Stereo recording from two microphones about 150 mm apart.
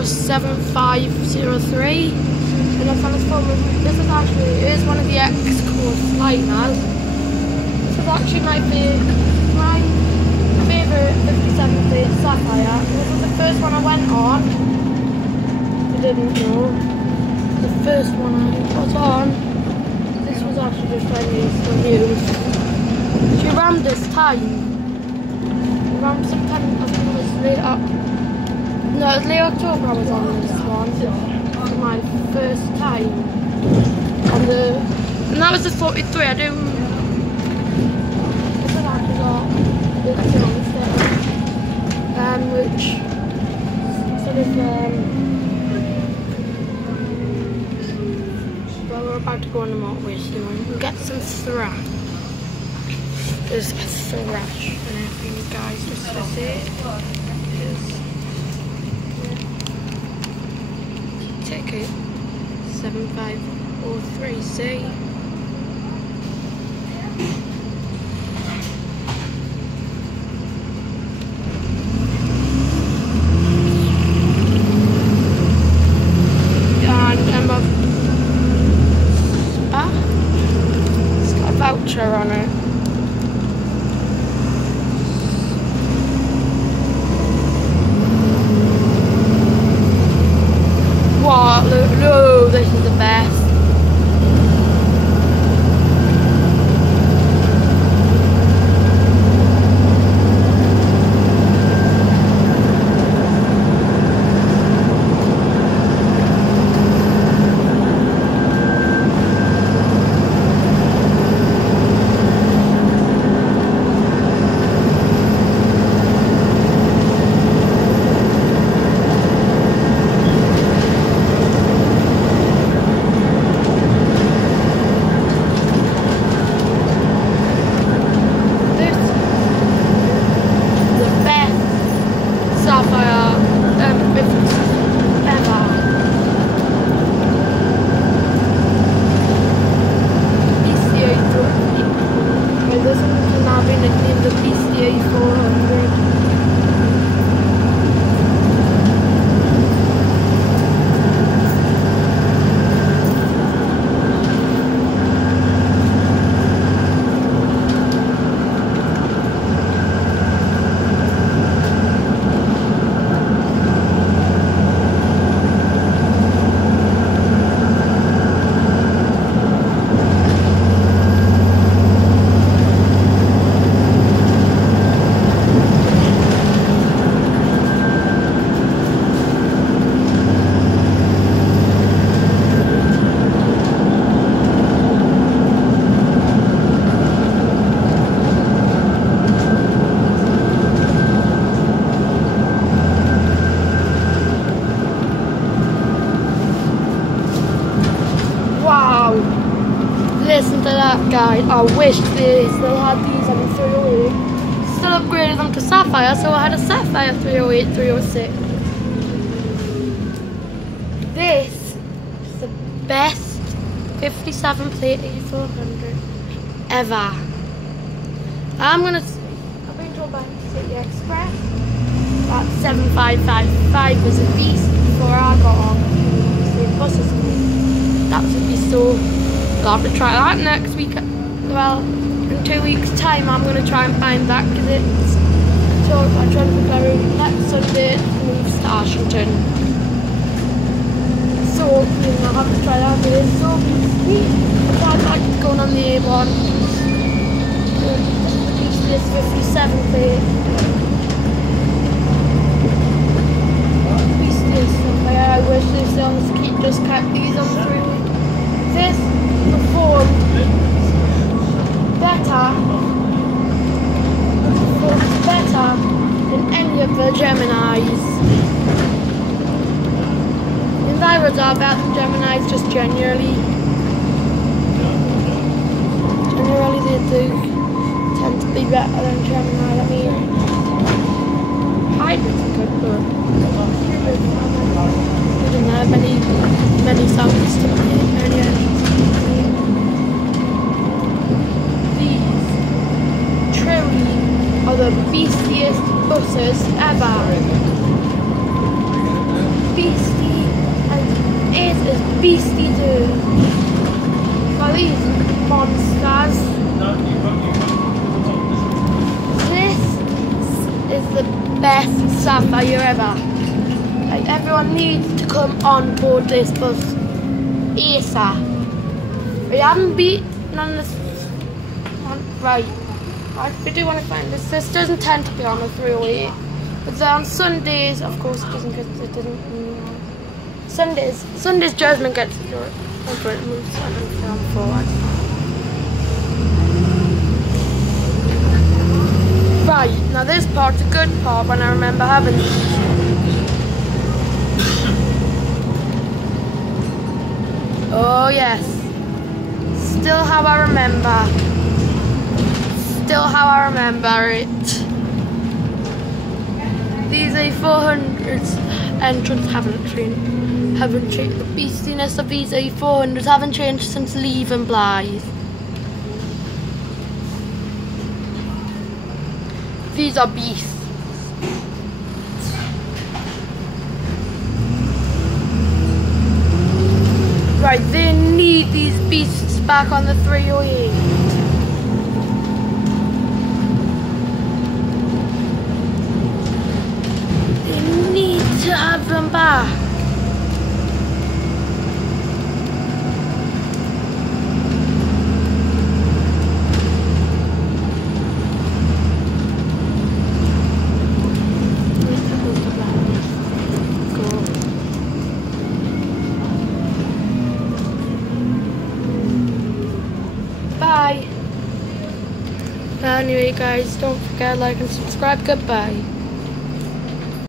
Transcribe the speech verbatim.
seven five zero three, and I found this phone. This is actually, it is one of the X-Core Flight now. This is actually my my favourite fifty-seven plate Sapphire. This was the first one I went on. I didn't know. The first one I was on. This was actually just ready for news. She rammed this time. Around September, I think it was late up. No, it was late October I was on this one. For my first time. On the, and that was the forty-three. I do. This is actually got the film instead. Um, which sort of um. Well, we're about to go on the motorway soon. We'll get some thrash. There's a thrash and everything, guys. Just to see. Ticket seven five four three C. And um, ah, it's got a voucher on it. What? No, this is the best. Listen to that, guys. I wish they still had these on the three oh eight. Still upgraded them to Sapphire, so I had a Sapphire three oh eight, three oh six. This is the best fifty-seven plate A four hundred ever. I'm gonna I've been told by City Express that seven five five five was a beast before I got on the buses. That would be so. I'll have to try that next week. Well, in two weeks' time, I'm going to try and find that because it's. So I'm trying to figure out next Sunday to move to Ashington. So you know, I'll have to try that. But it's so sweet. I like going on the A one. This fifty-seven plate. I wish this songs keep just kept these on through. This performed better, performs better than any of the Geminis. The Enviros are better than Geminis, just generally. Generally they do tend to be better than Gemini. I mean, hybrids are good, but I don't have many, many sounds to play. These truly are the beastiest buses ever. Beastie, and it is beastie too. Well, these monsters. This is the best Sapphire ever. Like, everyone needs to come on board this bus ASAP. We haven't beaten on this one. Right. I do want to find this. This doesn't tend to be on the three oh eight. But on Sundays, of course, it doesn't. It doesn't. Sundays. Sundays, Jasmine gets to do it. But it moves on forward. Right. Now this part's a good part when I remember having these. Oh yes, still how I remember, still how I remember it. These A four hundreds entrants haven't changed, haven't changed. The beastiness of these A four hundreds haven't changed since leaving Blythe. These are beasts. Right, they need these beasts back on the three oh eight. They need to have them back. Anyway guys, don't forget to like and subscribe. Goodbye.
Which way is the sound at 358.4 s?
5° right (ahead or behind).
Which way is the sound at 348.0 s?
25° right (ahead or behind).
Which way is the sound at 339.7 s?
30° right (ahead or behind).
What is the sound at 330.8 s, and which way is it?
Speech, 20° right (ahead or behind).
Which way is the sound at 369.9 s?
5° right (ahead or behind).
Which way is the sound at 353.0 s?
20° right (ahead or behind).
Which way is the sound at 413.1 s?
Centre (ahead or behind).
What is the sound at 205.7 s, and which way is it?
A woman's voice, centre (ahead or behind).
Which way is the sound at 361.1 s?
20° right (ahead or behind).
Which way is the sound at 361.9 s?
5° right (ahead or behind).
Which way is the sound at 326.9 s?
20° right (ahead or behind).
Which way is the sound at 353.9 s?
5° left (ahead or behind).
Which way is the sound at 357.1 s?
15° right (ahead or behind).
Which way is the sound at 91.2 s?
5° right (ahead or behind).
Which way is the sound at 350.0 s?
15° right (ahead or behind).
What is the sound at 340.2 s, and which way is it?
Speech, 15° right (ahead or behind).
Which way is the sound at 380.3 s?
15° right (ahead or behind).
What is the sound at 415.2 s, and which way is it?
Speech, centre (ahead or behind).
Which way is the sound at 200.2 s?
Centre (ahead or behind).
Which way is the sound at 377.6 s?
15° right (ahead or behind).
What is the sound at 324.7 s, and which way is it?
Speech, 25° right (ahead or behind).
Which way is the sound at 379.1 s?
Centre (ahead or behind).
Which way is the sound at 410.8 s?
10° right (ahead or behind).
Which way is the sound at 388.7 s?
5° right (ahead or behind).